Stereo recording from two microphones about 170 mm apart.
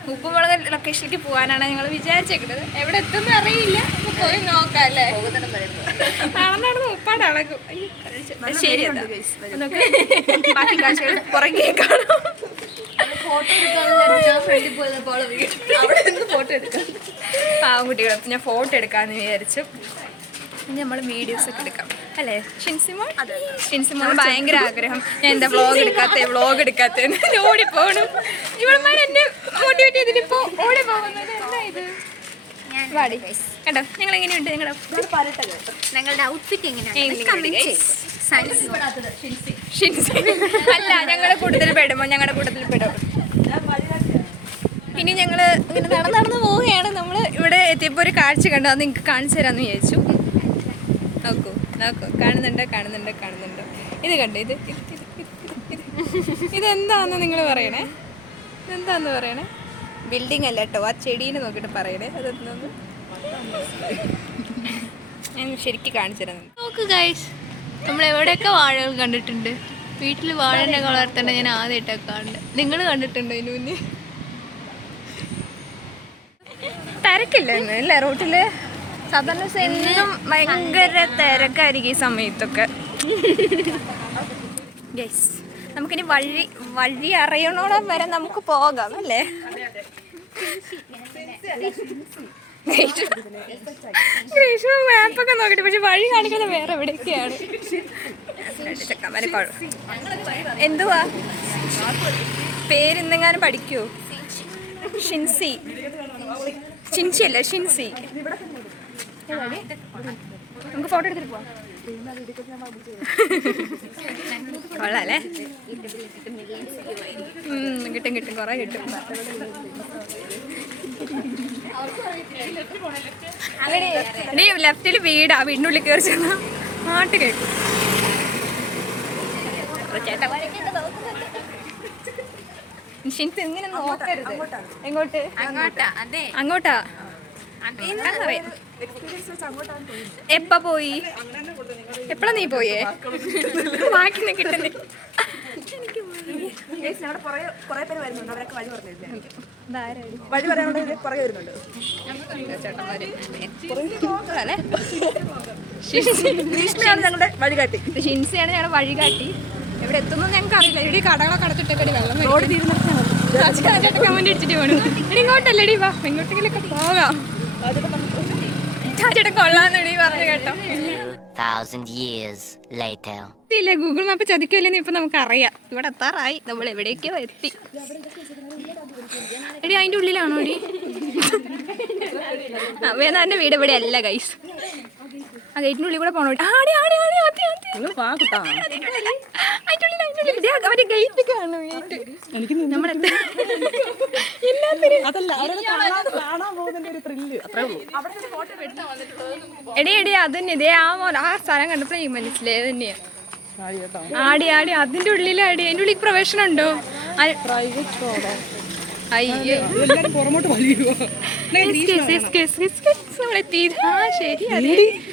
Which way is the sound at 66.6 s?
5° right (ahead or behind).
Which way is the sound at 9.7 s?
60° right (ahead or behind).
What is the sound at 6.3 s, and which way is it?
Speech, 5° left (ahead or behind).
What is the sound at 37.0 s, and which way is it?
Speech, centre (ahead or behind).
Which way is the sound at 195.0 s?
35° left (ahead or behind).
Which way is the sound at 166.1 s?
15° right (ahead or behind).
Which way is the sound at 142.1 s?
5° left (ahead or behind).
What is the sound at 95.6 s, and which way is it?
A woman's voice, 10° right (ahead or behind).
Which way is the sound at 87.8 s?
35° left (ahead or behind).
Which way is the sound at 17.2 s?
10° left (ahead or behind).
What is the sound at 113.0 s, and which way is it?
A woman's voice, 5° left (ahead or behind).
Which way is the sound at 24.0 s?
Centre (ahead or behind).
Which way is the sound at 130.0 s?
Centre (ahead or behind).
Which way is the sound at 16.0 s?
80° right.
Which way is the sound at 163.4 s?
20° right (ahead or behind).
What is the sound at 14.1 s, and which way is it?
Speech, 10° left (ahead or behind).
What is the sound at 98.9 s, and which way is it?
Speech, 10° right (ahead or behind).